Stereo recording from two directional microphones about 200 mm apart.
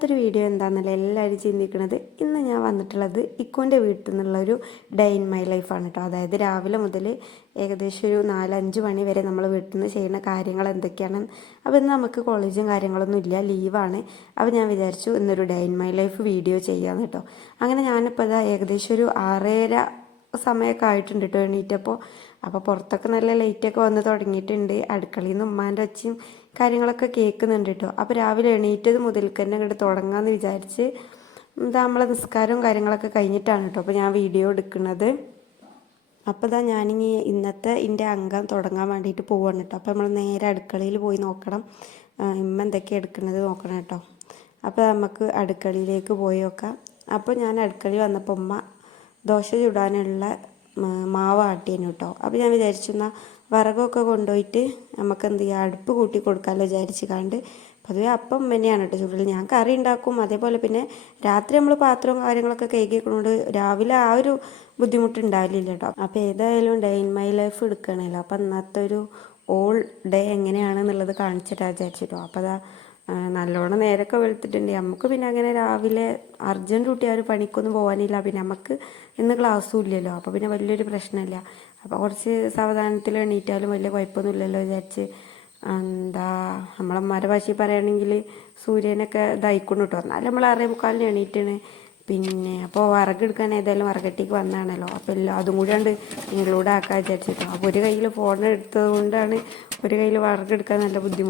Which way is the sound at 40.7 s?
40° left (ahead or behind).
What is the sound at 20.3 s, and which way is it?
A woman's voice, 25° left (ahead or behind).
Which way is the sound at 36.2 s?
40° left (ahead or behind).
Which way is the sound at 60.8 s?
35° left (ahead or behind).